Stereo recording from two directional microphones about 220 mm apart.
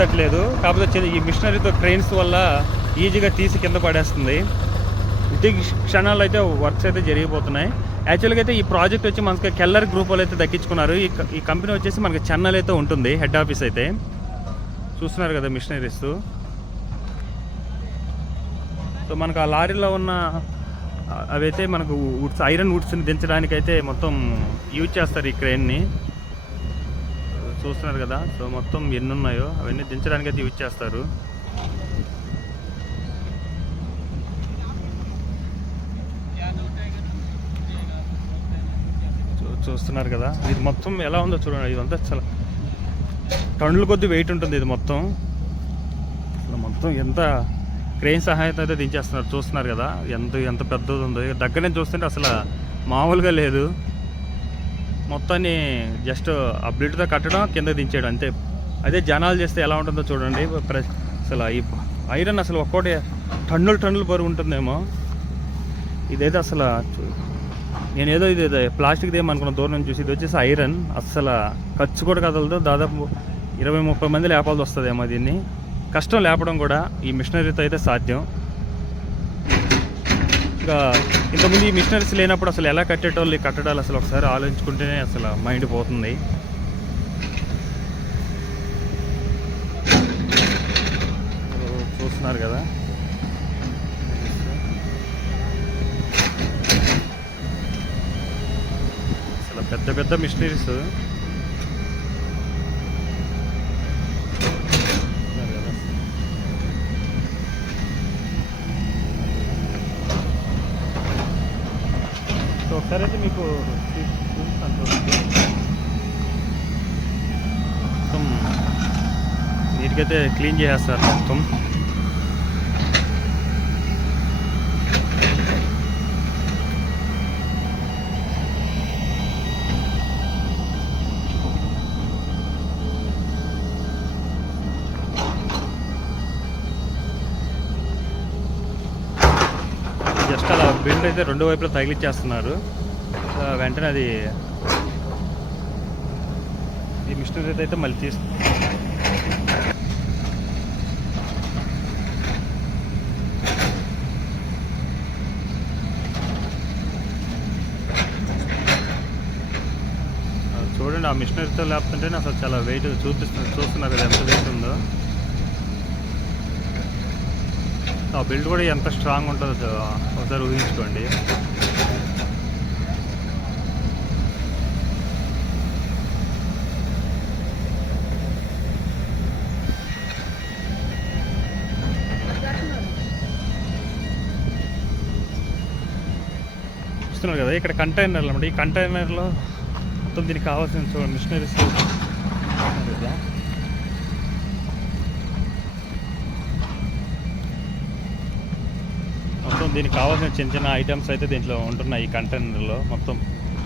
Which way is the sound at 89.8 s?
50° right (ahead or behind).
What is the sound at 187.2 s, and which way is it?
Speech, centre (ahead or behind).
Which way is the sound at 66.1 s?
10° right (ahead or behind).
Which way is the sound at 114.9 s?
30° right (ahead or behind).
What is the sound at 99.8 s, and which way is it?
Speech, centre (ahead or behind).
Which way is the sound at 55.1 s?
Centre (ahead or behind).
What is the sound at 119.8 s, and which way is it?
Speech, 5° right (ahead or behind).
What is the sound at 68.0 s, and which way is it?
Speech, 10° right (ahead or behind).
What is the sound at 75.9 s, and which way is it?
Speech, centre (ahead or behind).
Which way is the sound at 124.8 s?
50° right (ahead or behind).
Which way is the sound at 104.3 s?
50° right (ahead or behind).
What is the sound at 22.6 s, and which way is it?
Speech, 5° left (ahead or behind).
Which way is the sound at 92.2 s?
15° right (ahead or behind).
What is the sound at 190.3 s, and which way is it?
Speech, centre (ahead or behind).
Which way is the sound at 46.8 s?
15° left (ahead or behind).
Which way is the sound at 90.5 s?
50° right (ahead or behind).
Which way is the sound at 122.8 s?
50° right (ahead or behind).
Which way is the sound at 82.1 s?
5° right (ahead or behind).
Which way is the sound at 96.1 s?
45° right (ahead or behind).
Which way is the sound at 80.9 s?
50° right (ahead or behind).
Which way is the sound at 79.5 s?
45° right (ahead or behind).